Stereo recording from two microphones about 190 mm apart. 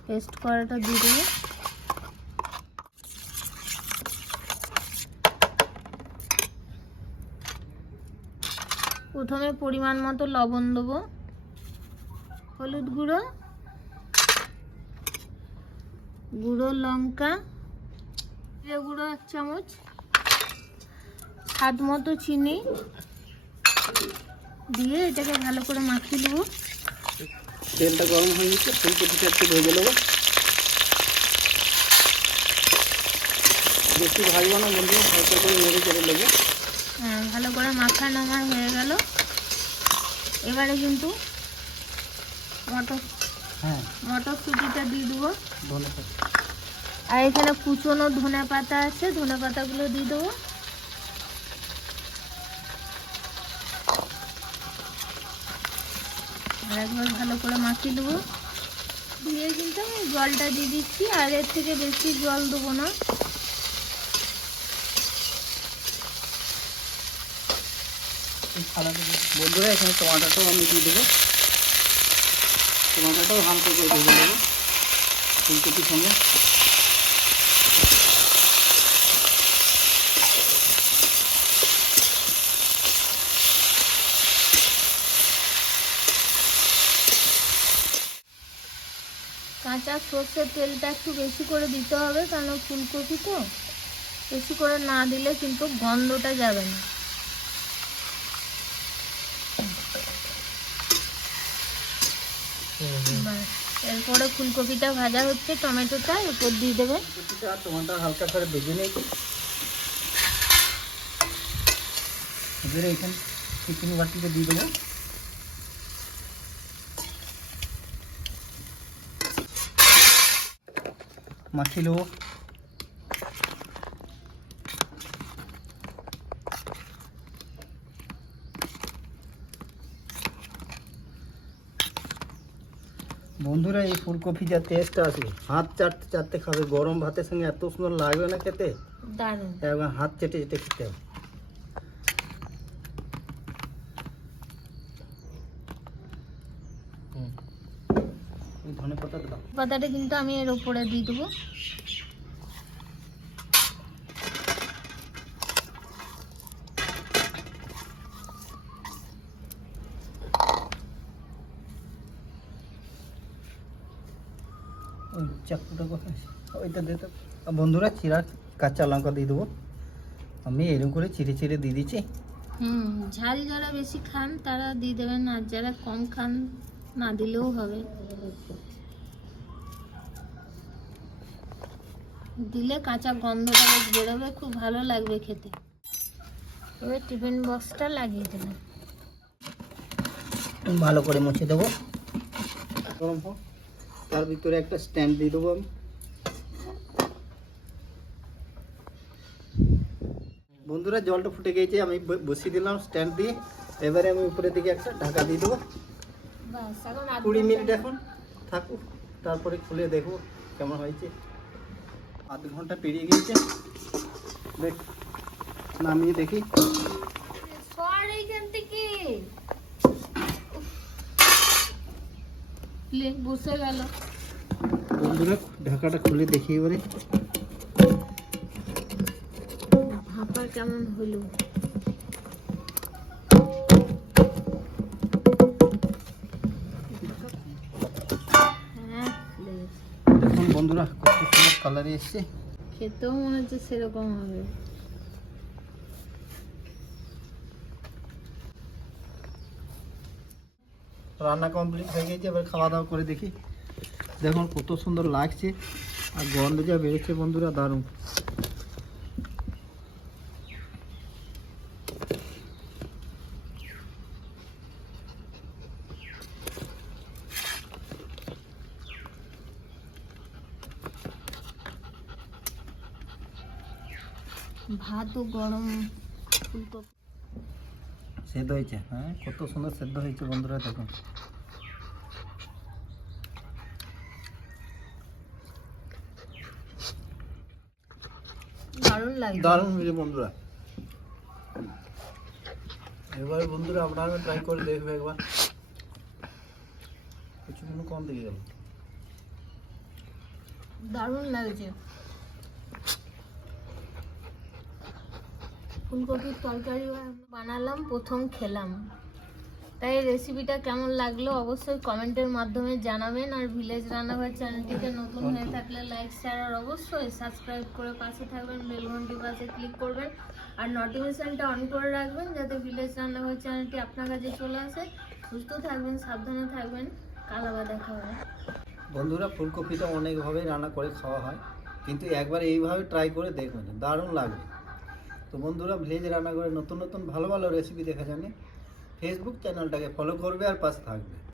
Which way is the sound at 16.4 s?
Centre (ahead or behind).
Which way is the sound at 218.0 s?
50° right (ahead or behind).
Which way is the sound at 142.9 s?
Centre (ahead or behind).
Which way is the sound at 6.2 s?
5° left (ahead or behind).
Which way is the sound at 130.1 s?
Centre (ahead or behind).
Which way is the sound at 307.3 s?
Centre (ahead or behind).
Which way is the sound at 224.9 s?
Centre (ahead or behind).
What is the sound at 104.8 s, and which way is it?
Speech, centre (ahead or behind).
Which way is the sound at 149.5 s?
25° right (ahead or behind).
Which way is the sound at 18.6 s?
Centre (ahead or behind).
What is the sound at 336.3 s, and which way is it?
A man's voice, 35° right (ahead or behind).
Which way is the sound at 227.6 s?
Centre (ahead or behind).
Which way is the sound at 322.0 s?
60° right (ahead or behind).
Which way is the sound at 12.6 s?
Centre (ahead or behind).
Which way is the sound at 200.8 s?
Centre (ahead or behind).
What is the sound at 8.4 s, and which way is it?
Speech, centre (ahead or behind).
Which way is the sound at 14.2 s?
Centre (ahead or behind).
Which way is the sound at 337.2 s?
5° right (ahead or behind).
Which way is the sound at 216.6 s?
Centre (ahead or behind).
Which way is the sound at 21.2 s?
Centre (ahead or behind).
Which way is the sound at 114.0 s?
Centre (ahead or behind).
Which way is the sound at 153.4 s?
Centre (ahead or behind).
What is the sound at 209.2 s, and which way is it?
Speech, centre (ahead or behind).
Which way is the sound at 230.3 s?
Centre (ahead or behind).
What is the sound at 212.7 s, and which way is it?
Dishes, centre (ahead or behind).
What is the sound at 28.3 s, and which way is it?
Frying, centre (ahead or behind).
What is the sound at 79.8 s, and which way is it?
Stir, centre (ahead or behind).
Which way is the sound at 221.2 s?
Centre (ahead or behind).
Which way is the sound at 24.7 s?
Centre (ahead or behind).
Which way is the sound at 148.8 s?
5° right (ahead or behind).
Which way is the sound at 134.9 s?
10° right (ahead or behind).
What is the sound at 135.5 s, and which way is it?
Speech, centre (ahead or behind).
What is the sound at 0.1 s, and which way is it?
A child's voice, centre (ahead or behind).